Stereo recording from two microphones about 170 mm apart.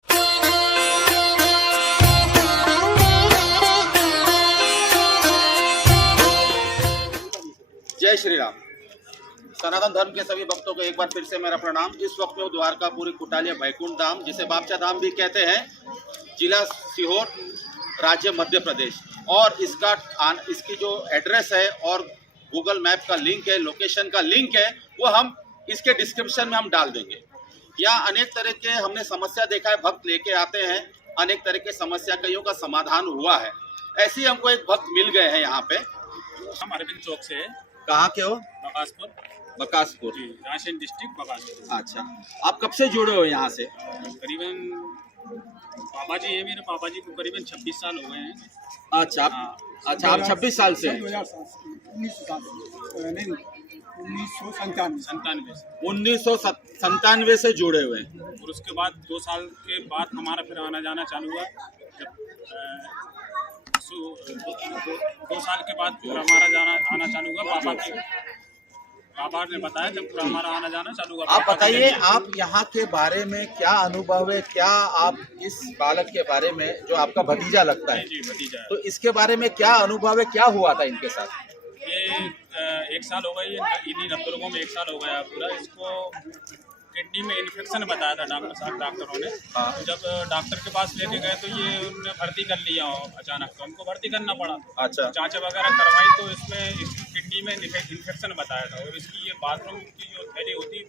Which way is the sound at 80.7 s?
15° left (ahead or behind).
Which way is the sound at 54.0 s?
15° right (ahead or behind).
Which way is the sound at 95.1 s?
Centre (ahead or behind).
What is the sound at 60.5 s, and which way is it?
Speech, 5° right (ahead or behind).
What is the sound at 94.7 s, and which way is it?
Speech, 15° left (ahead or behind).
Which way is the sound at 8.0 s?
20° left (ahead or behind).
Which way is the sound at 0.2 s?
Centre (ahead or behind).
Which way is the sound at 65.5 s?
5° right (ahead or behind).